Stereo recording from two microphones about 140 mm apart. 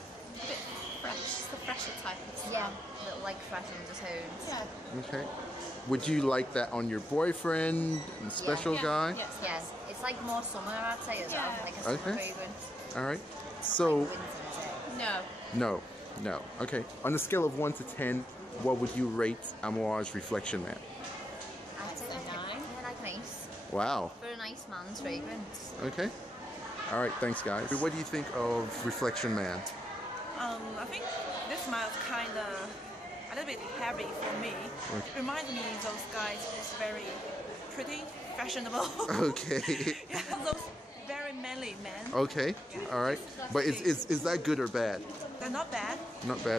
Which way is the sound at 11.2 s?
15° left (ahead or behind).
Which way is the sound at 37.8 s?
Centre (ahead or behind).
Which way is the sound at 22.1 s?
35° left (ahead or behind).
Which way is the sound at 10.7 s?
10° right (ahead or behind).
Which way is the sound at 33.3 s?
Centre (ahead or behind).